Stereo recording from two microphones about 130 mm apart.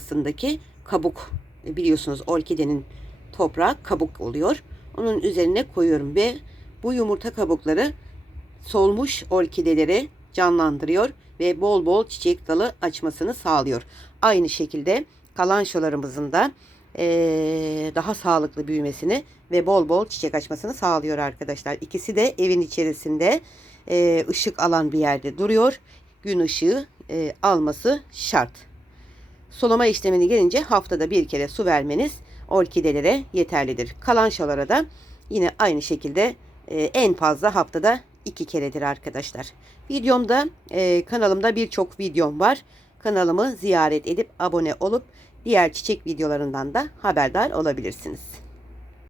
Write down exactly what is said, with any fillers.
aslındaki kabuk, biliyorsunuz orkidenin toprağı kabuk oluyor. Onun üzerine koyuyorum ve bu yumurta kabukları solmuş orkideleri canlandırıyor ve bol bol çiçek dalı açmasını sağlıyor. Aynı şekilde kalançolarımızın da ee, daha sağlıklı büyümesini ve bol bol çiçek açmasını sağlıyor arkadaşlar. İkisi de evin içerisinde e, ışık alan bir yerde duruyor. Gün ışığı e, alması şart. Sulama işlemine gelince haftada bir kere su vermeniz orkidelere yeterlidir. Kalançolara da yine aynı şekilde e, en fazla haftada iki keredir arkadaşlar. Videomda e, kanalımda birçok videom var. Kanalımı ziyaret edip abone olup diğer çiçek videolarından da haberdar olabilirsiniz.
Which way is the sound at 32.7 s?
10° left (ahead or behind).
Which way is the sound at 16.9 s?
10° left (ahead or behind).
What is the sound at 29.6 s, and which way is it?
Speech, 10° left (ahead or behind).